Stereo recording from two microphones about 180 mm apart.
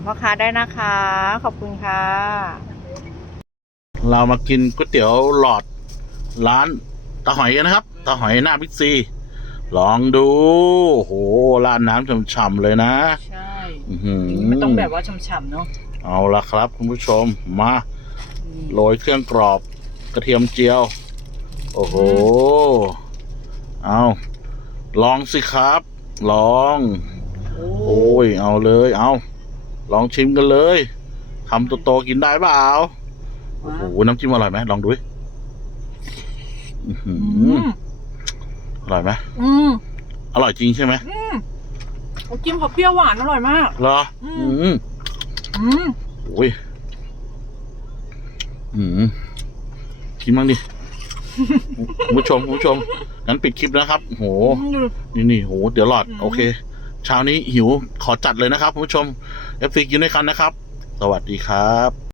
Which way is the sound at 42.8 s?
40° right (ahead or behind).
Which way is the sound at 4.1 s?
35° left (ahead or behind).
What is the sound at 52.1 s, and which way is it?
A man's voice, 25° left (ahead or behind).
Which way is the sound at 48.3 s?
20° left (ahead or behind).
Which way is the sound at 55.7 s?
25° left (ahead or behind).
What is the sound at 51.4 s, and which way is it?
Goat, 40° right (ahead or behind).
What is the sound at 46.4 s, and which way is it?
A man's voice, 30° left (ahead or behind).